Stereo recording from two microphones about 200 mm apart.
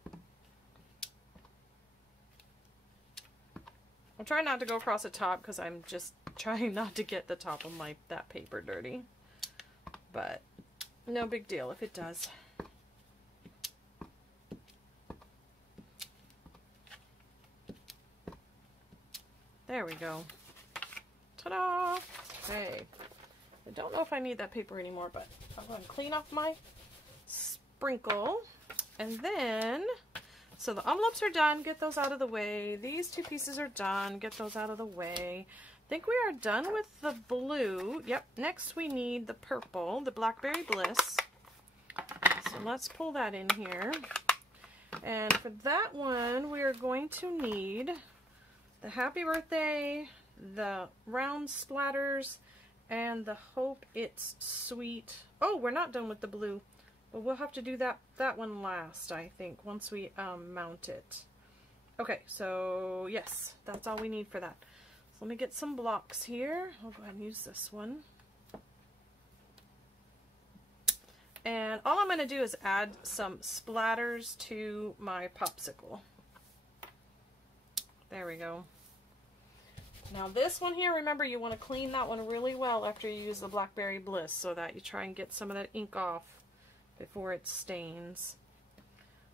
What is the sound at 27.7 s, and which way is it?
Speech, 15° right (ahead or behind).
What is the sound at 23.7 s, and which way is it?
Speech, 20° right (ahead or behind).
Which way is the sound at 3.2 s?
Centre (ahead or behind).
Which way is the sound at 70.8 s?
5° right (ahead or behind).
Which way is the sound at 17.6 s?
Centre (ahead or behind).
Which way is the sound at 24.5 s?
15° left (ahead or behind).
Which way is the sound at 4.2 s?
Centre (ahead or behind).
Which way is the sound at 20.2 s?
5° left (ahead or behind).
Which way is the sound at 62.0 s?
5° right (ahead or behind).